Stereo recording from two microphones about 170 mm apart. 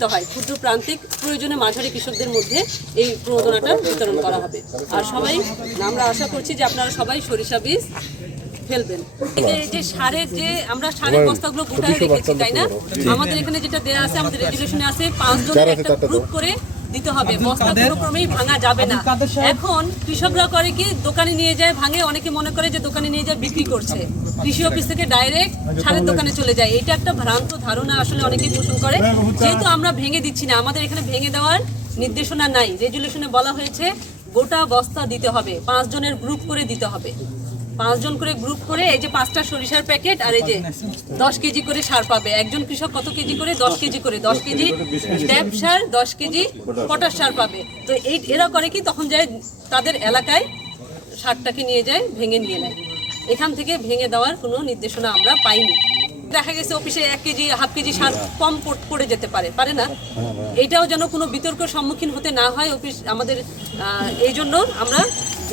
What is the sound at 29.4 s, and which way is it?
Speech, 5° left (ahead or behind).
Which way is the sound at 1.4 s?
5° left (ahead or behind).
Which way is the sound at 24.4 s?
5° left (ahead or behind).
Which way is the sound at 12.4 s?
5° left (ahead or behind).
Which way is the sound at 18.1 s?
5° left (ahead or behind).